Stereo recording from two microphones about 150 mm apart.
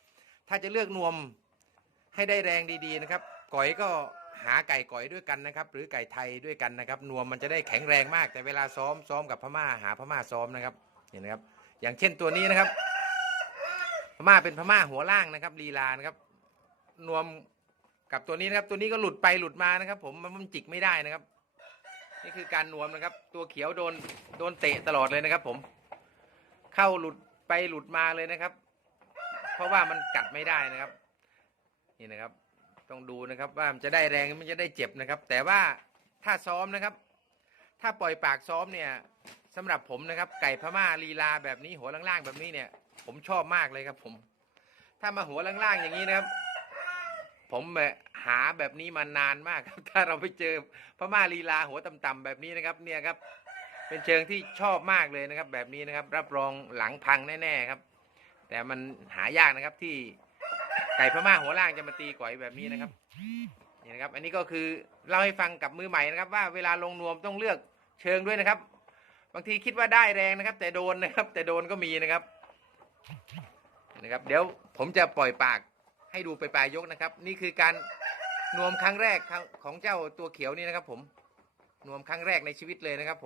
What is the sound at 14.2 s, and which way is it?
A man's voice, 15° right (ahead or behind).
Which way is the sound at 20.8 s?
15° right (ahead or behind).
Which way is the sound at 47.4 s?
5° right (ahead or behind).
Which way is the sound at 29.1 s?
10° right (ahead or behind).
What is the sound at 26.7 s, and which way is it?
A man's voice, 5° right (ahead or behind).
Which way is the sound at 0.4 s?
30° right (ahead or behind).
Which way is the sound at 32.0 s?
10° right (ahead or behind).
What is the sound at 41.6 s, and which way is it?
Speech, 10° right (ahead or behind).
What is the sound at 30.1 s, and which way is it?
A man's voice, 10° right (ahead or behind).